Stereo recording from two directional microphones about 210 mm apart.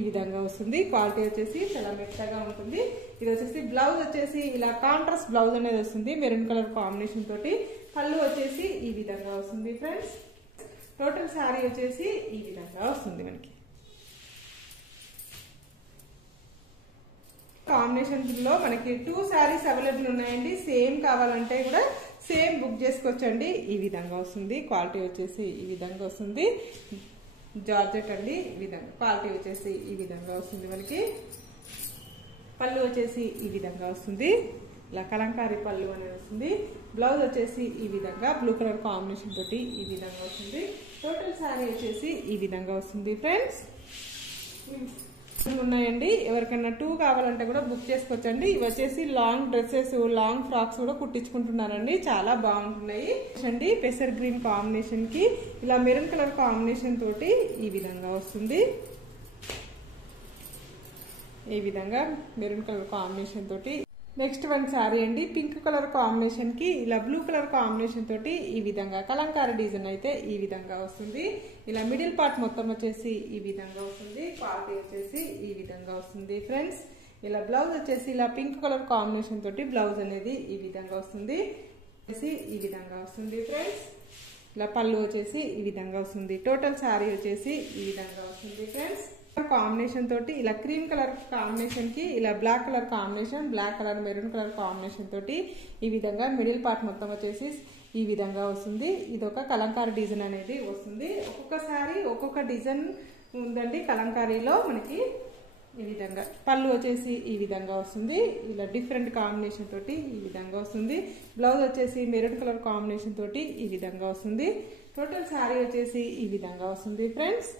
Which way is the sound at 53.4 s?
25° right (ahead or behind).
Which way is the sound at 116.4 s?
20° right (ahead or behind).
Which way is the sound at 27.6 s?
45° right (ahead or behind).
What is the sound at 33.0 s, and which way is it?
A woman's voice, 40° right (ahead or behind).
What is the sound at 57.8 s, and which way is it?
A woman's voice, 40° right (ahead or behind).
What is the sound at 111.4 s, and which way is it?
A woman's voice, 45° right (ahead or behind).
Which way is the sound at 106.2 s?
35° right (ahead or behind).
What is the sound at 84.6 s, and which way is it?
A woman's voice, 30° right (ahead or behind).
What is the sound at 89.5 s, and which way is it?
A woman's voice, 45° right (ahead or behind).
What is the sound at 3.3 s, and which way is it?
A woman's voice, 45° right (ahead or behind).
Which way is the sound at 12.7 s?
40° right (ahead or behind).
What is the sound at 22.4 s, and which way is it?
A woman's voice, 50° right (ahead or behind).